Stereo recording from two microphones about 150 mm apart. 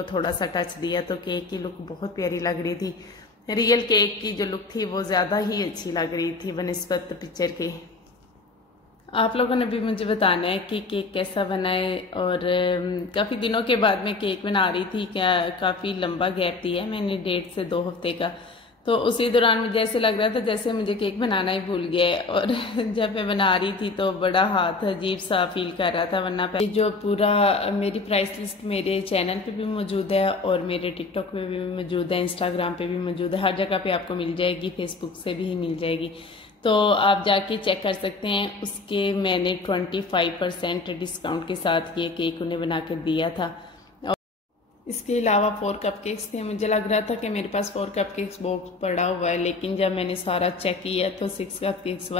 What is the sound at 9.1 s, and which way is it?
A woman's voice, 40° left (ahead or behind).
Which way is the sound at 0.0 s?
30° left (ahead or behind).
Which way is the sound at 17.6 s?
35° left (ahead or behind).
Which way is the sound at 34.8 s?
35° left (ahead or behind).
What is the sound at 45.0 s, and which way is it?
A woman's voice, 50° left (ahead or behind).